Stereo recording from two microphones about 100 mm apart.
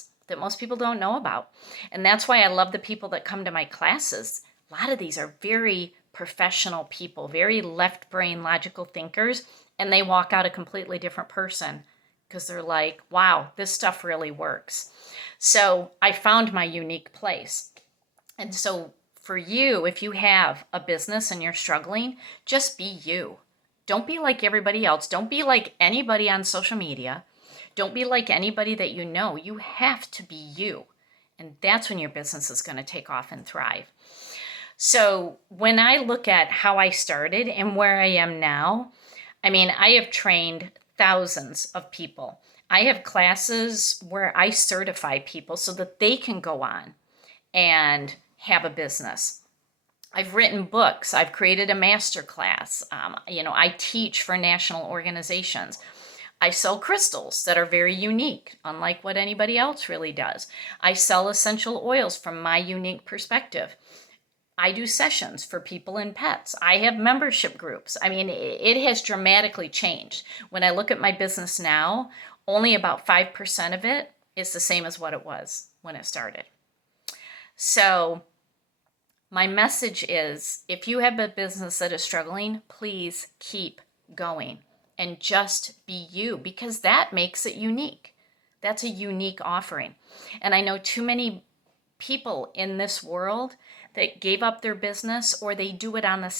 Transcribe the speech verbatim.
that most people don't know about. And that's why I love the people that come to my classes. A lot of these are very professional people, very left brain logical thinkers, and they walk out a completely different person because they're like, wow, this stuff really works. So I found my unique place. And so for you, if you have a business and you're struggling, just be you. Don't be like everybody else. Don't be like anybody on social media. Don't be like anybody that you know. You have to be you. And that's when your business is going to take off and thrive. So when I look at how I started and where I am now, I mean, I have trained thousands of people. I have classes where I certify people so that they can go on and have a business. I've written books. I've created a master class. Um, you know, I teach for national organizations. I sell crystals that are very unique, unlike what anybody else really does. I sell essential oils from my unique perspective. I do sessions for people and pets. I have membership groups. I mean, it has dramatically changed. When I look at my business now, only about five percent of it is the same as what it was when it started. So my message is, if you have a business that is struggling, please keep going and just be you, because that makes it unique. That's a unique offering. And I know too many people in this world that gave up their business, or they do it on the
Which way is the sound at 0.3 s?
50° left (ahead or behind).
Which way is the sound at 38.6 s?
45° left (ahead or behind).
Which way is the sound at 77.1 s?
45° left (ahead or behind).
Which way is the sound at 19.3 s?
45° left (ahead or behind).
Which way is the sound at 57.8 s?
50° left (ahead or behind).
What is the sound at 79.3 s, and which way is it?
A woman's voice, 50° left (ahead or behind).